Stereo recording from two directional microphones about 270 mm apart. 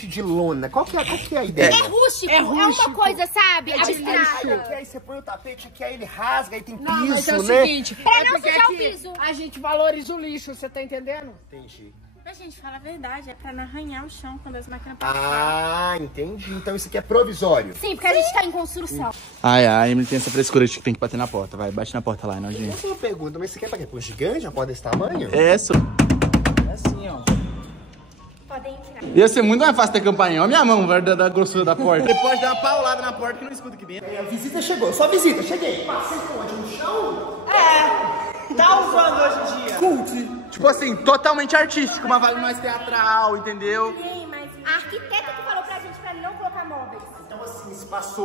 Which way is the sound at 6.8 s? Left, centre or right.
Centre.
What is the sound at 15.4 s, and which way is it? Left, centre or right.
Speech, centre.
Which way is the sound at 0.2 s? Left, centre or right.
Centre.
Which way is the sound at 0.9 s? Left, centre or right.
Right.